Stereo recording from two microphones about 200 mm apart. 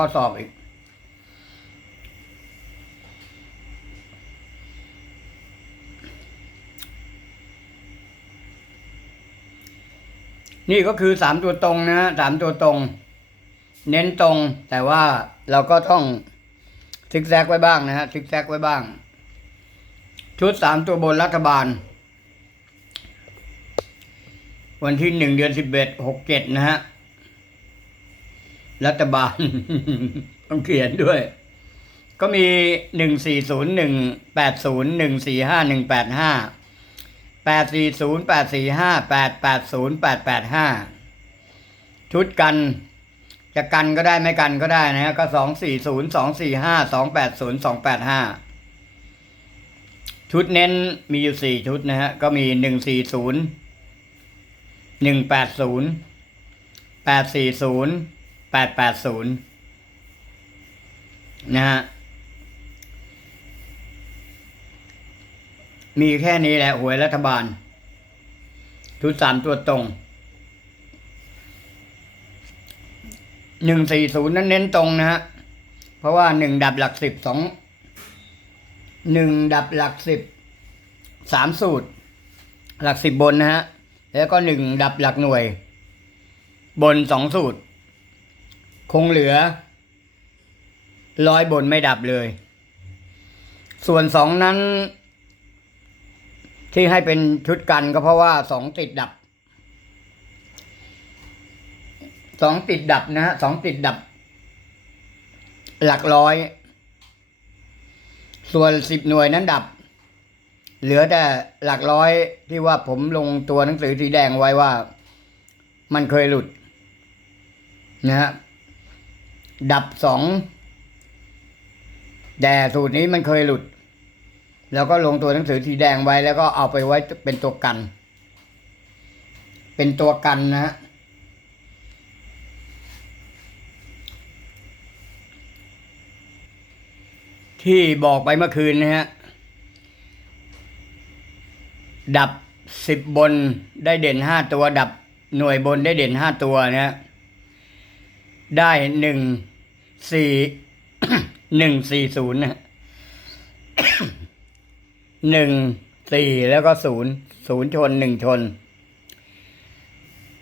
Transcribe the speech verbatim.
ข้อสอบอีกนี่ก็คือสามตัวตรงนะฮะสามตัวตรงเน้นตรงแต่ว่าเราก็ต้องซิกแซกไว้บ้างนะฮะซิกแซกไว้บ้างชุดสามตัวบนรัฐบาลวันที่หนึ่งเดือนสิบเอ็ดหกเจ็ดนะฮะรัฐบาล ต้องเขียนด้วยก็มีหนึ่งสี่ศูนย์หนึ่งแปดศูนย์หนึ่งสี่ห้าหนึ่งแปดห้าแปดสี่ศูนย์แปดสี่ห้าแปดแปดศูนย์แปดแปดห้าชุดกันจะกันก็ได้ไม่กันก็ได้นะฮะก็สองสี่ศูนย์สองสี่ห้าสองแปดศูนย์สองแปดห้าชุดเน้นมีอยู่สี่ชุดนะฮะก็มีหนึ่งสี่ศูนย์หนึ่งแปดศูนย์แปดสี่ศูนย์แปดแปดศูนย์นะฮะมีแค่นี้แหละหวยรัฐบาลชุดสามตัวตรงหนึ่งสี่ศูนย์นั้นเน้นตรงนะฮะเพราะว่าหนึ่งดับหลักสิบสองหนึ่งดับหลักสิบสามสูตรหลักสิบบนนะฮะแล้วก็หนึ่งดับหลักหน่วยบนสองสูตรคงเหลือร้อยบนไม่ดับเลยส่วนสองนั้นที่ให้เป็นชุดกันก็เพราะว่าสองติดดับสองติดดับนะฮะสองติดดับหลักร้อยส่วนสิบหน่วยนั้นดับเหลือแต่หลักร้อยที่ว่าผมลงตัวหนังสือสีแดงไว้ว่ามันเคยหลุดนะฮะดับสองแต่สูตรนี้มันเคยหลุดแล้วก็ลงตัวหนังสือสีแดงไว้แล้วก็เอาไปไว้เป็นตัวกันเป็นตัวกันนะฮะที่บอกไปเมื่อคืนนะฮะดับสิบบนได้เด่นห้าตัวดับหน่วยบนได้เด่นห้าตัวนะฮะได้หนึ่งสี่ หนึ่งสี่ศูนย์นะหนึ่งสี่แล้วก็ศูนย์ศูนย์ชนหนึ่งชน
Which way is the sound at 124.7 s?
15° left (ahead or behind).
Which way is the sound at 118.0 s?
10° left (ahead or behind).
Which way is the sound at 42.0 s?
5° left (ahead or behind).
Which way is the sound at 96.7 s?
10° left (ahead or behind).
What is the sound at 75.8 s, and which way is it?
A man's voice, 10° left (ahead or behind).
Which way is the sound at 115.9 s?
15° left (ahead or behind).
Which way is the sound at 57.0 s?
Centre (ahead or behind).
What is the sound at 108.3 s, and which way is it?
Speech, 20° left (ahead or behind).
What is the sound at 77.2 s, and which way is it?
Speech, 20° left (ahead or behind).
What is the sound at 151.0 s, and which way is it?
Speech, 15° left (ahead or behind).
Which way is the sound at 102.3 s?
15° left (ahead or behind).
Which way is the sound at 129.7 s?
15° left (ahead or behind).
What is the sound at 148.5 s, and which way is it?
Speech, centre (ahead or behind).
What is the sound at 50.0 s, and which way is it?
Speech, centre (ahead or behind).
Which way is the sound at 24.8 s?
Centre (ahead or behind).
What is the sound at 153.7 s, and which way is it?
Cough, 15° left (ahead or behind).